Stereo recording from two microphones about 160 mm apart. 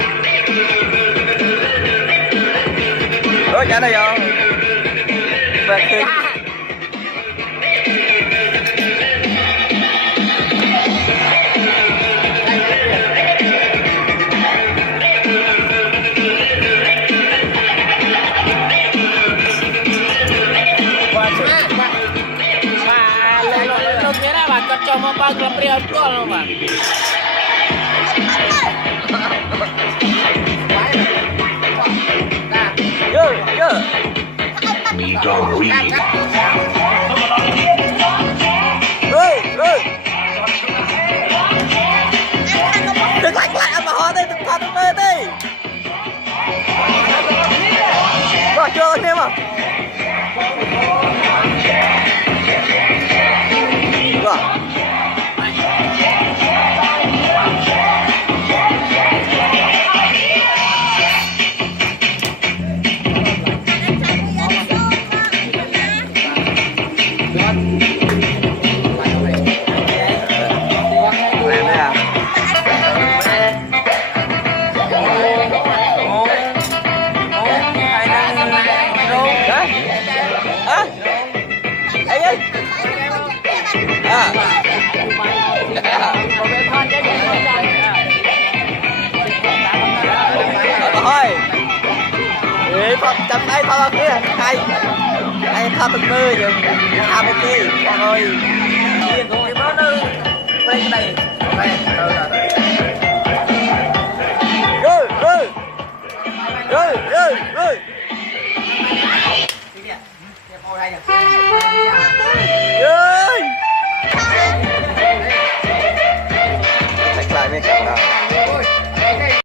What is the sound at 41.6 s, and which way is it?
Music, 40° left (ahead or behind).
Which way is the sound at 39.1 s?
Centre (ahead or behind).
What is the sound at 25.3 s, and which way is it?
Speech, 35° right (ahead or behind).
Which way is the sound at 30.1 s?
45° left (ahead or behind).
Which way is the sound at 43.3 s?
25° left (ahead or behind).